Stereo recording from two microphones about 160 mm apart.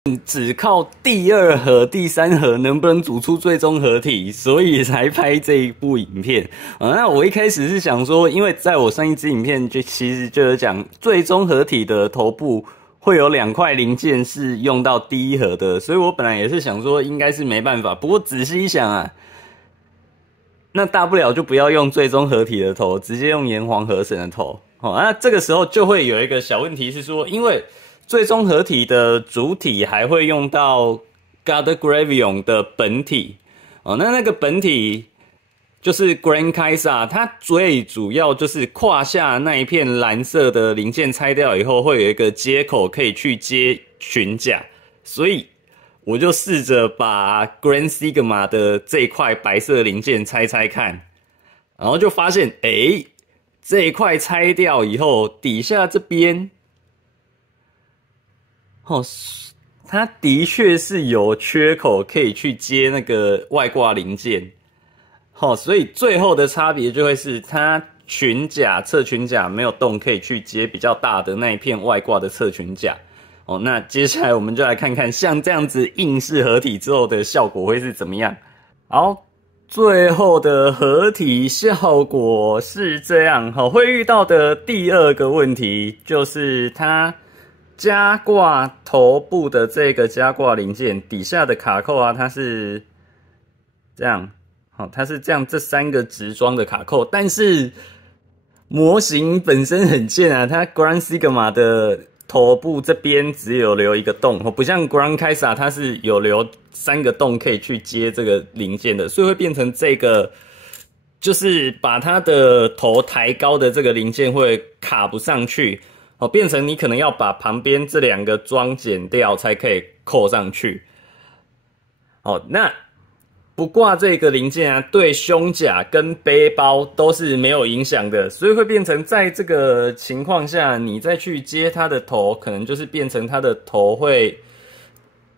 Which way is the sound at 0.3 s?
30° right (ahead or behind).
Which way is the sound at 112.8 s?
35° right (ahead or behind).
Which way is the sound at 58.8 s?
30° right (ahead or behind).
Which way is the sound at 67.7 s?
30° right (ahead or behind).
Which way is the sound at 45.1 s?
45° right (ahead or behind).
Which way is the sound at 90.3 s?
20° right (ahead or behind).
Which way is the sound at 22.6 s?
20° right (ahead or behind).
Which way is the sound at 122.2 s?
15° right (ahead or behind).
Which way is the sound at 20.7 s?
20° right (ahead or behind).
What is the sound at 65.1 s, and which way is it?
Speech, 25° right (ahead or behind).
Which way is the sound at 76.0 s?
20° right (ahead or behind).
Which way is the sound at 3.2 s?
30° right (ahead or behind).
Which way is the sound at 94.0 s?
20° right (ahead or behind).